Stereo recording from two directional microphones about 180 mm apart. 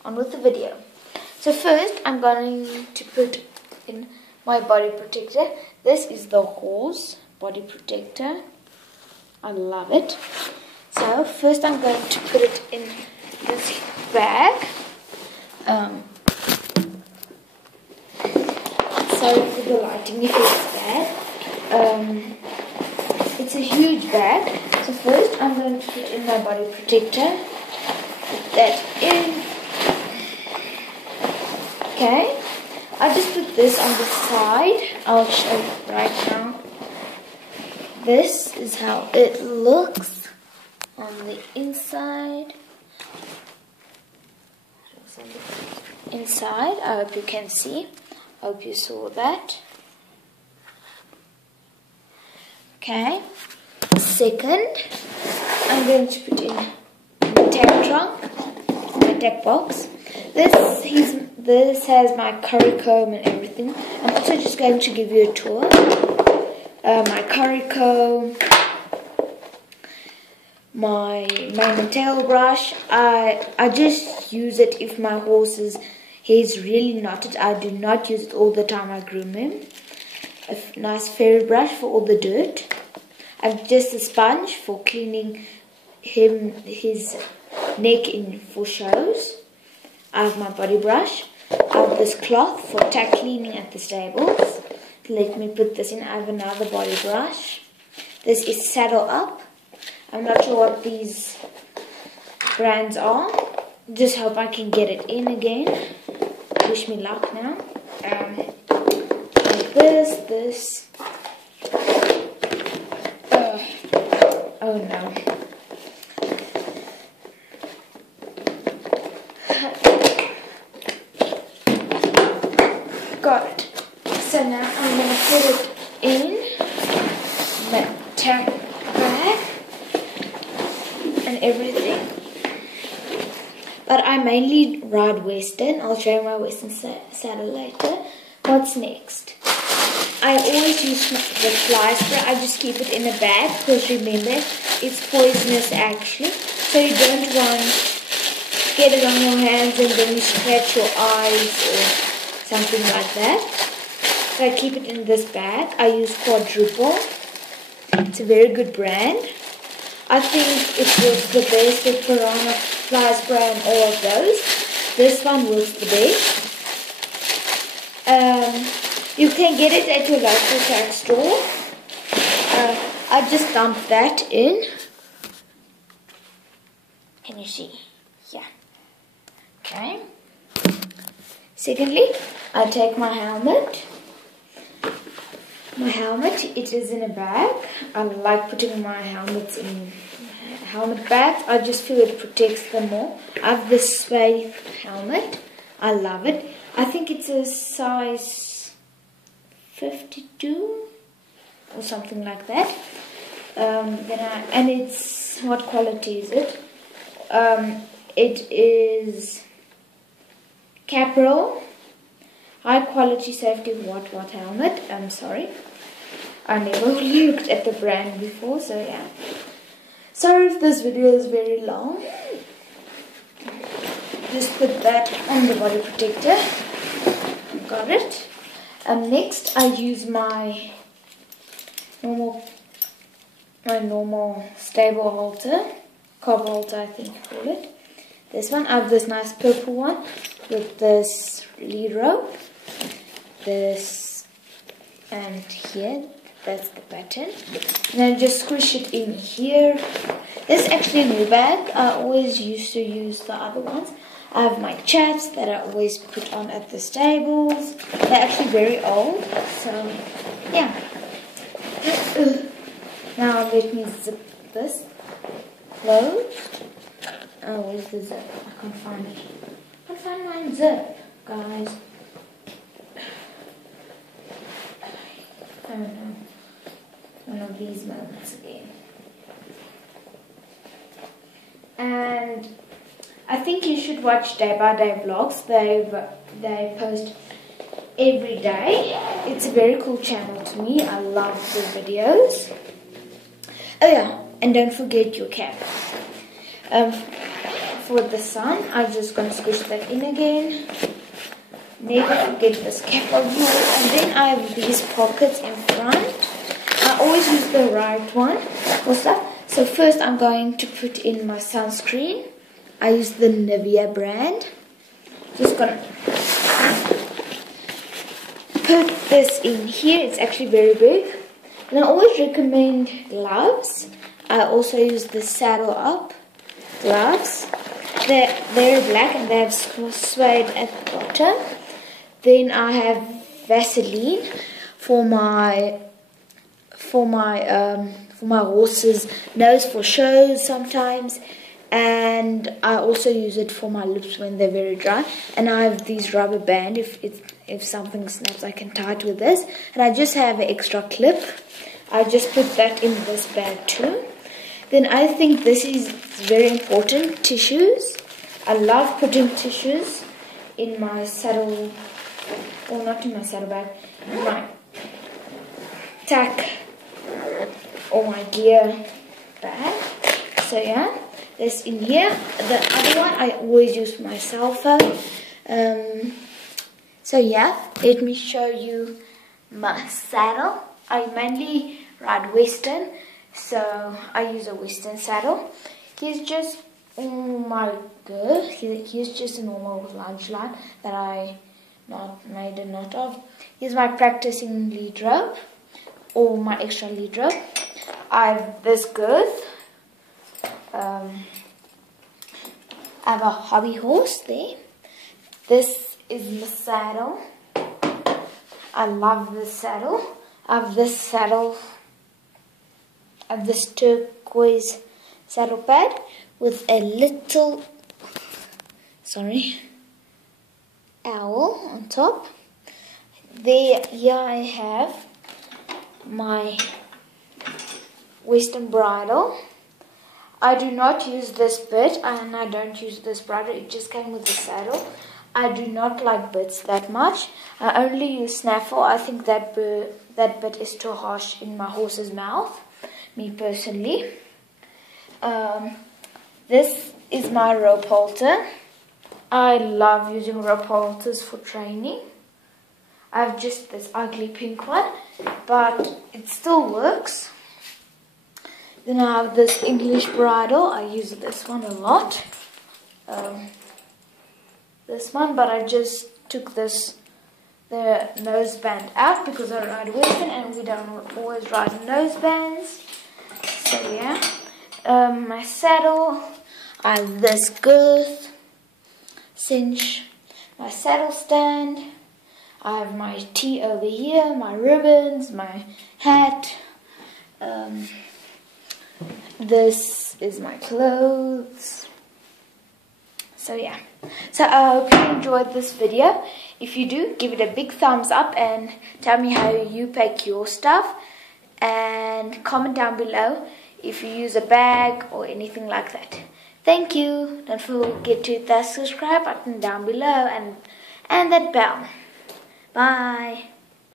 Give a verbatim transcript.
on with the video. So first I'm going to put in my body protector. This is the Horse body protector. I love it. So first I'm going to put it in this bag. Um, sorry for the lighting if it's bad. Um, it's a huge bag. So first I'm going to put in my body protector. Put that in. Okay. I just put this on the side. I'll show you right now. This is how it looks on the inside. Inside, I hope you can see. I hope you saw that. Okay. Second, I'm going to put in my tack trunk, my tack box. This is this has my curry comb and everything. I'm also just going to give you a tour. Uh, my curry comb, my mane and tail brush. I I just use it if my horse's hair is really knotted. I do not use it all the time I groom him. A nice fairy brush for all the dirt. I've just a sponge for cleaning him his neck in for shows. I have my body brush. I have this cloth for tack cleaning at the stables. Let me put this in. I have another body brush. This is Saddle Up. I'm not sure what these brands are. Just hope I can get it in again. Wish me luck now. Um, like this, this. Uh, oh no. Got it. So now I'm going to put it in my tack bag and everything. But I mainly ride Western. I'll show you my Western saddle later. What's next? I always use the fly spray. I just keep it in a bag because remember, it's poisonous actually. So you don't want to get it on your hands and then you scratch your eyes or something like that. So I keep it in this bag. I use Quadruple. It's a very good brand. I think it works the best with Piranha fly spray and all of those. This one works the best. Um, you can get it at your local tack store. Uh, I just dump that in. Can you see? Yeah. Okay. Secondly, I take my helmet. My helmet, it is in a bag. I like putting my helmets in helmet bags. I just feel it protects them more. I have this suede helmet. I love it. I think it's a size fifty-two or something like that. Um, then I, and it's, what quality is it? Um, it is Capro. High quality safety what what helmet. I'm sorry. I never looked at the brand before, so yeah. Sorry if this video is very long. Just put that on the body protector. Got it. And next I use my normal my normal stable halter. Cob halter I think you call it. This one. I have this nice purple one with this lead rope. This and here, that's the button. And then just squish it in here. This is actually a new bag. I always used to use the other ones. I have my chaps that I always put on at the stables. They're actually very old, so yeah. Now let me zip this closed. Oh, where's the zip? I can't find it. I can't find my zip, guys. I don't know, one of these moments again. And I think you should watch Day by Day vlogs. They they post every day. It's a very cool channel to me. I love their videos. Oh yeah, and don't forget your cap. Um, for the sun, I'm just going to squish that in again. Never forget this cap of yours. And then I have these pockets in front. I always use the right one for stuff. So first I'm going to put in my sunscreen. I use the Nivea brand. Just gonna put this in here. It's actually very big. And I always recommend gloves. I also use the Saddle Up gloves. They're, they're black and they have suede at the bottom. Then I have Vaseline for my for my um, for my horse's nose for shows sometimes, and I also use it for my lips when they're very dry. And I have these rubber band. If it if something snaps, I can tie it with this. And I just have an extra clip. I just put that in this bag too. Then I think this is very important, tissues. I love putting tissues in my saddle, or not in my saddlebag, in my tack or my gear bag. So yeah, this in here. The other one I always use my cell phone. Um, so yeah, let me show you my saddle. I mainly ride Western, so I use a Western saddle. Here's just oh my god, here's just a normal lunge line that I not made a knot of. Here's my practicing lead rope, or my extra lead rope. I have this girth. Um, I have a hobby horse there. This is the saddle. I love this saddle. I have this saddle. I have this turquoise saddle pad with a little, sorry, owl on top. There, here I have my Western bridle. I do not use this bit, and I don't use this bridle. It just came with the saddle. I do not like bits that much. I only use snaffle. I think that bit, that bit is too harsh in my horse's mouth, me personally. Um, this is my rope halter. I love using rope halters for training. I have just this ugly pink one, but it still works. Then I have this English bridle. I use this one a lot. Um, this one, but I just took this the noseband out because I ride Western and we don't always ride nosebands. So yeah, um, my saddle. I have this girth, cinch, my saddle stand. I have my tea over here, my ribbons, my hat. Um, this is my clothes. So yeah, so I hope you enjoyed this video. If you do, give it a big thumbs up and tell me how you pack your stuff, and comment down below if you use a bag or anything like that. Thank you. Don't forget to hit that subscribe button down below and and that bell. Bye.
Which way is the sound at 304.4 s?
Centre (ahead or behind).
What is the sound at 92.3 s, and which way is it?
Speech, 15° right (ahead or behind).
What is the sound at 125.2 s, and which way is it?
Rub, 15° left (ahead or behind).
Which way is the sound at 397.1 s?
20° right (ahead or behind).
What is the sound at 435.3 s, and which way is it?
A woman's voice, 25° right (ahead or behind).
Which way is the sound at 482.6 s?
25° right (ahead or behind).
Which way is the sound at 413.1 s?
30° right (ahead or behind).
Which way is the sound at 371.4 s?
15° right (ahead or behind).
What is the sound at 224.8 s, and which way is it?
A woman's voice, 10° right (ahead or behind).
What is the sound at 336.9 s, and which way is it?
Speech, 20° right (ahead or behind).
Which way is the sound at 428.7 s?
25° right (ahead or behind).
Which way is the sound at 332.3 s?
15° right (ahead or behind).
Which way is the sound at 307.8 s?
10° right (ahead or behind).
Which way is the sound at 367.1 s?
15° left (ahead or behind).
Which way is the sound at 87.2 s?
10° left (ahead or behind).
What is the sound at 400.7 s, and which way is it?
Speech, 10° right (ahead or behind).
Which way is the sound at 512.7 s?
10° right (ahead or behind).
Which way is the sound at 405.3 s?
25° right (ahead or behind).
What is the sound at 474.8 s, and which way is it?
Speech, centre (ahead or behind).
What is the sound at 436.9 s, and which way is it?
A woman's voice, 15° right (ahead or behind).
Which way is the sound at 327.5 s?
5° left (ahead or behind).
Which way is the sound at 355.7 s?
Centre (ahead or behind).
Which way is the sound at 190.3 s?
15° right (ahead or behind).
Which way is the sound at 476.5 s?
20° right (ahead or behind).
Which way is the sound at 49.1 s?
10° right (ahead or behind).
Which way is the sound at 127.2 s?
20° left (ahead or behind).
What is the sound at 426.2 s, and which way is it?
Speech, 40° right (ahead or behind).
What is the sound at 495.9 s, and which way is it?
A woman's voice, 10° right (ahead or behind).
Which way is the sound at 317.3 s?
5° right (ahead or behind).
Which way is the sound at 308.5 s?
15° left (ahead or behind).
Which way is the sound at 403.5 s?
50° right (ahead or behind).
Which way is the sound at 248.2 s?
15° right (ahead or behind).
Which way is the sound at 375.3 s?
40° left (ahead or behind).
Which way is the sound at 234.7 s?
15° right (ahead or behind).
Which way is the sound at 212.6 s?
10° right (ahead or behind).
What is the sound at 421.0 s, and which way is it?
A woman's voice, 50° right (ahead or behind).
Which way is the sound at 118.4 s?
10° left (ahead or behind).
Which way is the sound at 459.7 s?
30° right (ahead or behind).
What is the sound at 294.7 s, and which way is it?
A woman's voice, 10° right (ahead or behind).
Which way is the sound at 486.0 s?
35° right (ahead or behind).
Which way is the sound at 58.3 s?
15° left (ahead or behind).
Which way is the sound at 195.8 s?
15° right (ahead or behind).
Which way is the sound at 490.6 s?
20° right (ahead or behind).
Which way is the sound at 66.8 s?
10° right (ahead or behind).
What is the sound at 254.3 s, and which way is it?
Speech, 10° right (ahead or behind).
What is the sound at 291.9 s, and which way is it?
A woman's voice, 15° right (ahead or behind).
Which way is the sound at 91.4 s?
10° left (ahead or behind).